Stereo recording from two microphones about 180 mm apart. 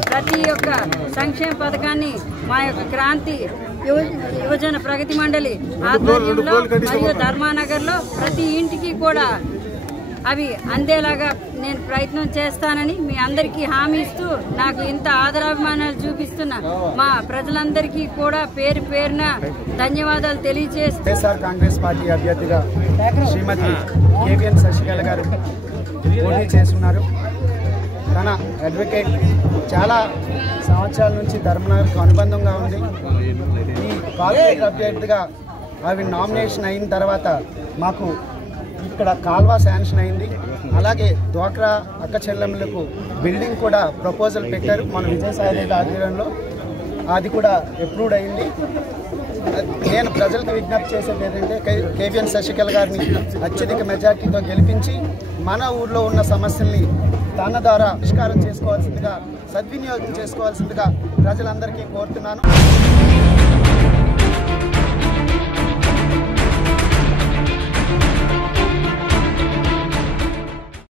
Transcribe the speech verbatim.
ప్రతి ఒక్క సంక్షేమ పథకాన్ని మా యొక్క క్రాంతి యువజన ప్రగతి మండలి ఆధ్వర్యంలో మరియు ధర్మానగర్ లో ప్రతి ఇంటికి కూడా అవి అందేలాగా నేను ప్రయత్నం చేస్తానని మీ అందరికీ హామీ ఇస్తూ నాకు ఇంత ఆదరాభిమానాలు చూపిస్తున్న మా ప్రజలందరికీ కూడా పేరు పేరున ధన్యవాదాలు తెలియజేస్తూ వైఎస్ఆర్ కాంగ్రెస్ పార్టీ అభ్యర్థిగా శ్రీమతి కేవీఎన్ శశికళ గారు పోటీ చేస్తున్నారు. తన అడ్వకేట్ చాలా సంవత్సరాల నుంచి ధర్మనగర్కు అనుబంధంగా ఉంది. ఈ కార్పొరేటర్ అభ్యర్థిగా అవి నామినేషన్ అయిన తర్వాత మాకు ఇక్కడ కాల్వా శాంక్షన్ అయింది. అలాగే డ్వాక్రా అక్క చెల్లెమ్మలకు బిల్డింగ్ కూడా ప్రపోజల్ పెట్టారు మన విజయసాయి రెడ్డి ఆధ్వర్యంలో, అది కూడా అప్రూవ్డ్ అయింది. నేను ప్రజలకు విజ్ఞప్తి చేసేది ఏంటంటే కేవీఎన్ శశికళ గారిని అత్యధిక మెజార్టీతో గెలిపించి మన ఊర్లో ఉన్న సమస్యల్ని తన ద్వారా పరిష్కారం చేసుకోవాల్సిందిగా, సద్వినియోగం చేసుకోవాల్సిందిగా ప్రజలందరికీ కోరుతున్నాను.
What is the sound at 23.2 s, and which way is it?
Speech, 5° left (ahead or behind).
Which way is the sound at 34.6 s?
5° left (ahead or behind).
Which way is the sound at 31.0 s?
10° left (ahead or behind).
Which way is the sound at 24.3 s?
10° left (ahead or behind).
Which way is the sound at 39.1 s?
10° left (ahead or behind).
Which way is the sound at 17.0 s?
5° left (ahead or behind).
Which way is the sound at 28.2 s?
5° left (ahead or behind).